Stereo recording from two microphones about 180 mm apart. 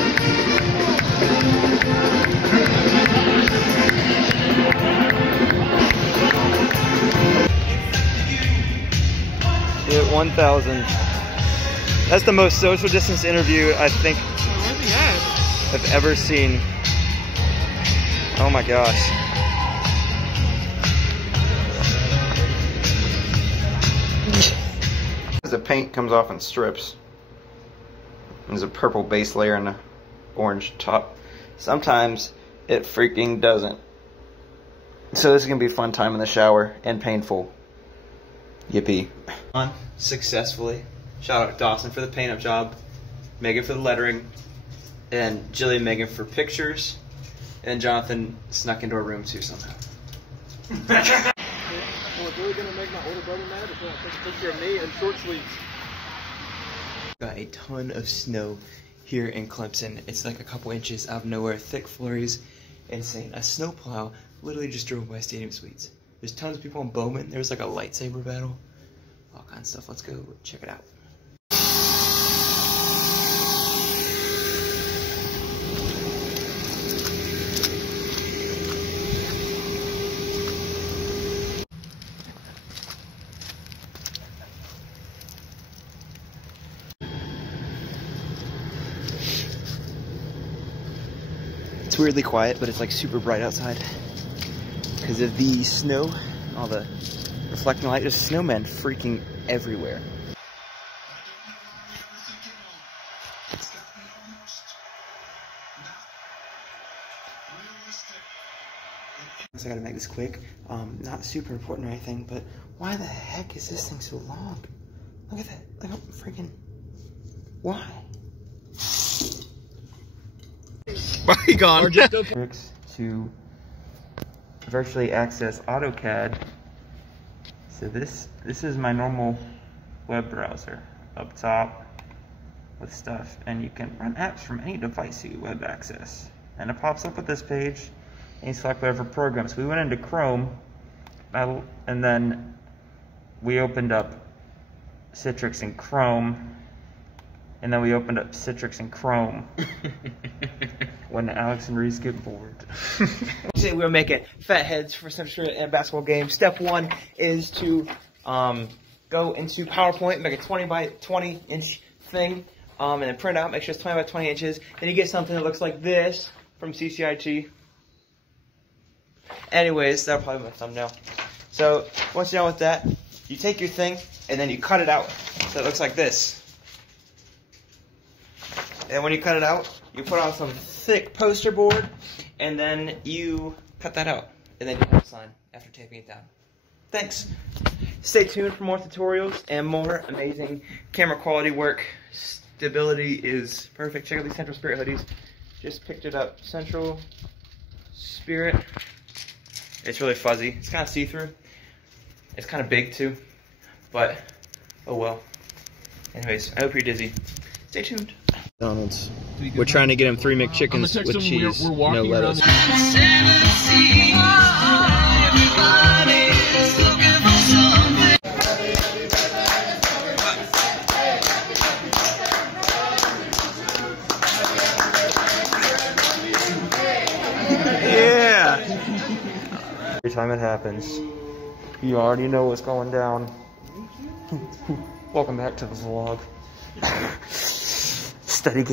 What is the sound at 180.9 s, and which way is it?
Speech, 35° left (ahead or behind).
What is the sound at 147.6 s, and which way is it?
Speech, 5° right (ahead or behind).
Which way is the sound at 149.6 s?
50° left (ahead or behind).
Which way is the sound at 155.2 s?
25° right (ahead or behind).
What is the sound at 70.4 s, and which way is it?
Speech, 5° right (ahead or behind).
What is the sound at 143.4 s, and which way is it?
Speech, 5° right (ahead or behind).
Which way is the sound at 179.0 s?
5° left (ahead or behind).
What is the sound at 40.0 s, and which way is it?
Speech, centre (ahead or behind).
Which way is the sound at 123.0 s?
15° left (ahead or behind).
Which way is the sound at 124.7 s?
Centre (ahead or behind).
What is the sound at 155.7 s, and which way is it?
Speech, 10° right (ahead or behind).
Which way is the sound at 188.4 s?
5° right (ahead or behind).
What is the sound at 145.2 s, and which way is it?
Speech, 5° right (ahead or behind).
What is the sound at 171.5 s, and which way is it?
Speech, 10° right (ahead or behind).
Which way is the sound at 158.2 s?
5° right (ahead or behind).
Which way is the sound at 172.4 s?
Centre (ahead or behind).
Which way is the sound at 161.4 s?
15° right (ahead or behind).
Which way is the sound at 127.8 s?
5° right (ahead or behind).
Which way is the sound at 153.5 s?
Centre (ahead or behind).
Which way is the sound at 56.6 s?
Centre (ahead or behind).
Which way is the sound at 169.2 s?
Centre (ahead or behind).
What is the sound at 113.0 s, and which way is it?
Speech, 20° left (ahead or behind).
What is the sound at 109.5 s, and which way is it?
Speech, centre (ahead or behind).